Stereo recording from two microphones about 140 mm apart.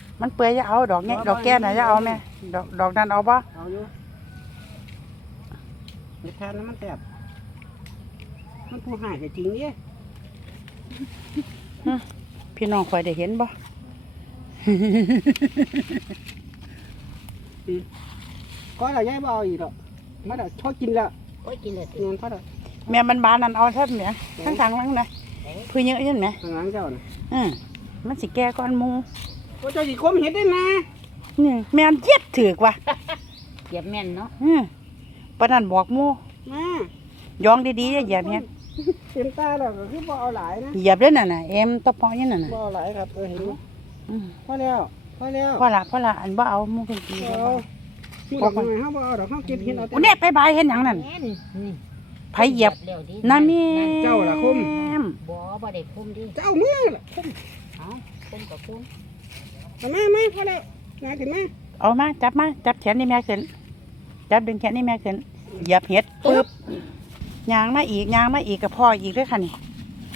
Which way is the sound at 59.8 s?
60° right (ahead or behind).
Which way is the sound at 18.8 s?
40° right (ahead or behind).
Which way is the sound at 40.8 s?
60° right (ahead or behind).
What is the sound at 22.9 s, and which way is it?
Speech, 55° right (ahead or behind).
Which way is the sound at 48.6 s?
70° right (ahead or behind).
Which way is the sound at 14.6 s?
90° right.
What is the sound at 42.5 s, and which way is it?
Speech, 35° right (ahead or behind).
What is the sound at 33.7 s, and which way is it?
Speech, 15° right (ahead or behind).